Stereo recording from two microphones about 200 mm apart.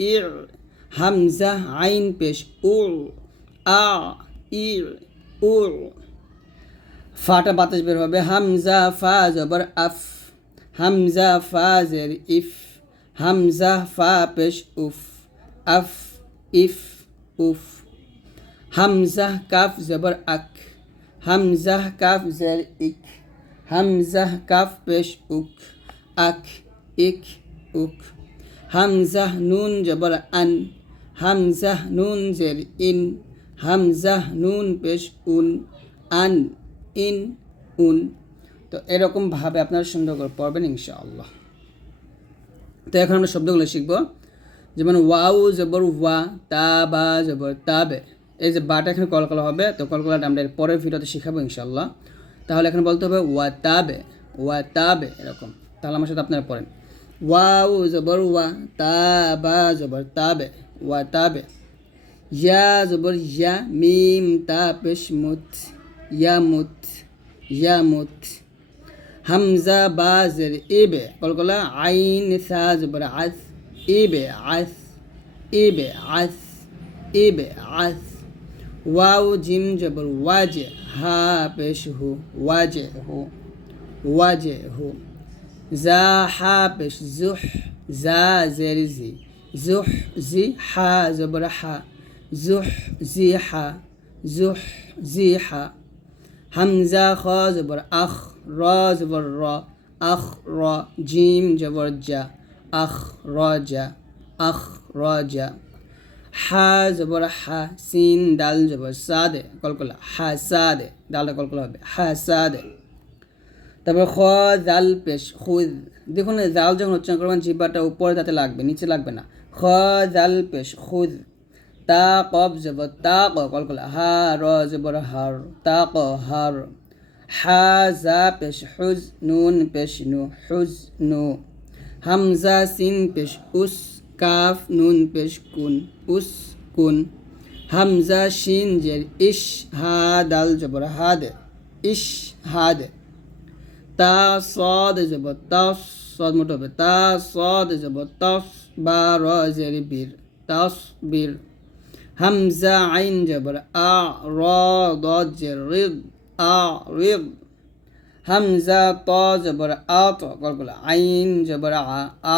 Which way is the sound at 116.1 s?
25° left (ahead or behind).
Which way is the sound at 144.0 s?
35° left (ahead or behind).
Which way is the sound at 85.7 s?
30° left (ahead or behind).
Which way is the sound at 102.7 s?
30° left (ahead or behind).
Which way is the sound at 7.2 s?
25° left (ahead or behind).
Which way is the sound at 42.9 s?
20° left (ahead or behind).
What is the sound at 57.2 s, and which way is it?
A man's voice, 40° left (ahead or behind).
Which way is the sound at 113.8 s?
25° left (ahead or behind).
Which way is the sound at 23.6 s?
10° left (ahead or behind).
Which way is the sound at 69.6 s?
40° left (ahead or behind).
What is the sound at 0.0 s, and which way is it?
Speech, 30° left (ahead or behind).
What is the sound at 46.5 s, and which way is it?
Speech, 25° left (ahead or behind).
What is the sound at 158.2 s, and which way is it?
Speech, 25° left (ahead or behind).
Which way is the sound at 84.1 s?
35° left (ahead or behind).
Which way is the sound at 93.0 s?
30° left (ahead or behind).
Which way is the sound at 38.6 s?
20° left (ahead or behind).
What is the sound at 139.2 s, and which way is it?
Speech, 35° left (ahead or behind).